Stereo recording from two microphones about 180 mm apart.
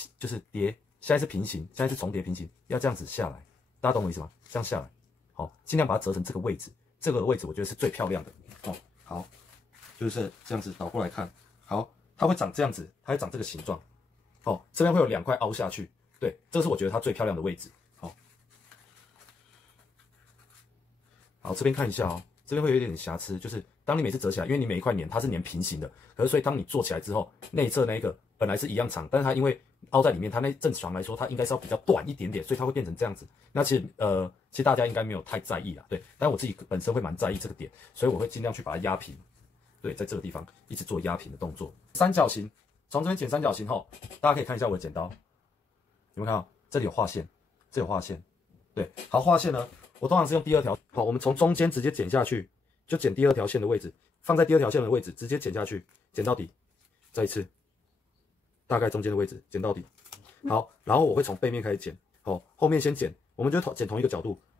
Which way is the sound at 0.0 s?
10° left (ahead or behind).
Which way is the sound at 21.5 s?
5° left (ahead or behind).